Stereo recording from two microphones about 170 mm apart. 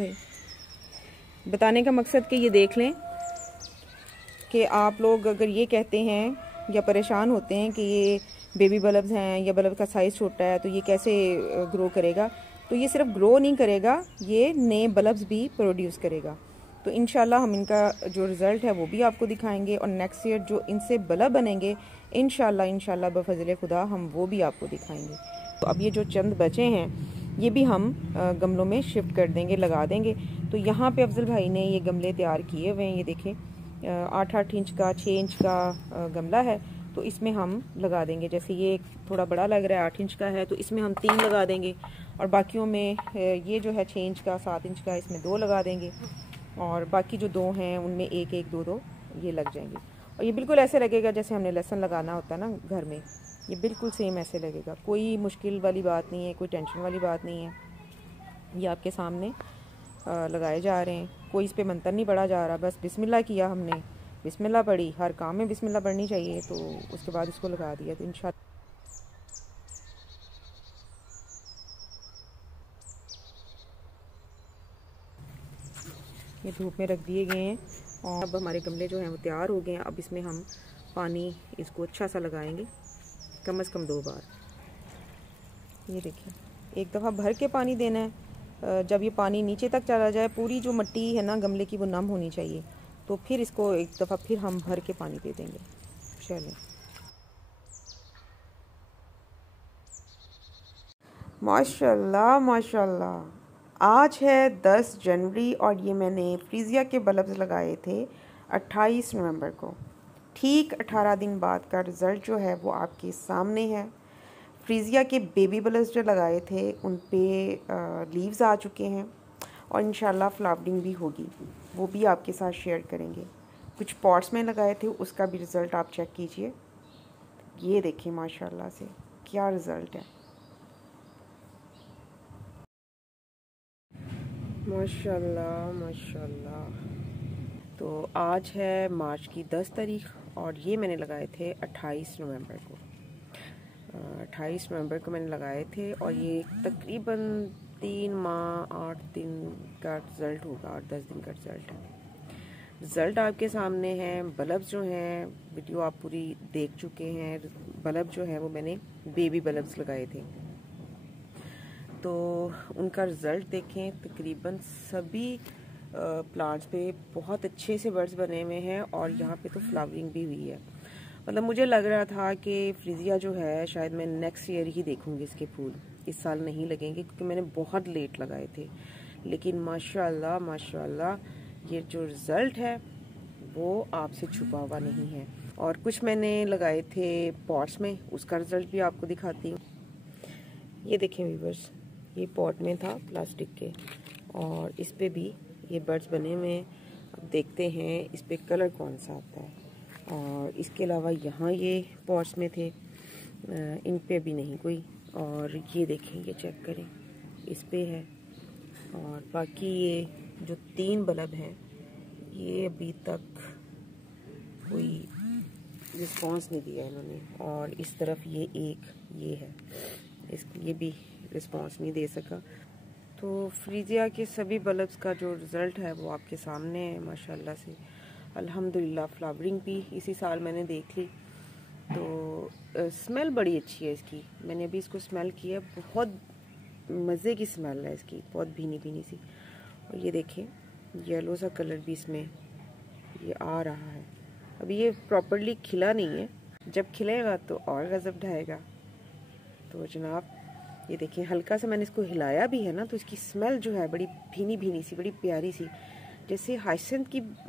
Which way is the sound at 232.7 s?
5° left (ahead or behind).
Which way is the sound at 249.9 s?
5° left (ahead or behind).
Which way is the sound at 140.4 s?
5° right (ahead or behind).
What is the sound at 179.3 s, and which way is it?
Speech, 5° right (ahead or behind).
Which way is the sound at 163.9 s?
5° left (ahead or behind).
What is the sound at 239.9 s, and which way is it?
Speech, centre (ahead or behind).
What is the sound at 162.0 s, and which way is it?
Speech, 15° right (ahead or behind).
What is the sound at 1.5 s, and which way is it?
Speech, 5° right (ahead or behind).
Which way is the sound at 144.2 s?
Centre (ahead or behind).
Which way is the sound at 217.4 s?
5° left (ahead or behind).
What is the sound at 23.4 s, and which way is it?
Speech, 5° right (ahead or behind).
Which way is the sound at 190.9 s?
5° left (ahead or behind).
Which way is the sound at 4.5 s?
Centre (ahead or behind).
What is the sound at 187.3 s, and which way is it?
Speech, 5° left (ahead or behind).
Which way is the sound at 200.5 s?
15° left (ahead or behind).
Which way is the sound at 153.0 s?
Centre (ahead or behind).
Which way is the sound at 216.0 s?
20° left (ahead or behind).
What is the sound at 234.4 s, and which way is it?
Speech, 5° left (ahead or behind).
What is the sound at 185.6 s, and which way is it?
Speech, 5° right (ahead or behind).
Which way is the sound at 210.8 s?
10° left (ahead or behind).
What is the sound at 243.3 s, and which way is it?
Speech, 5° left (ahead or behind).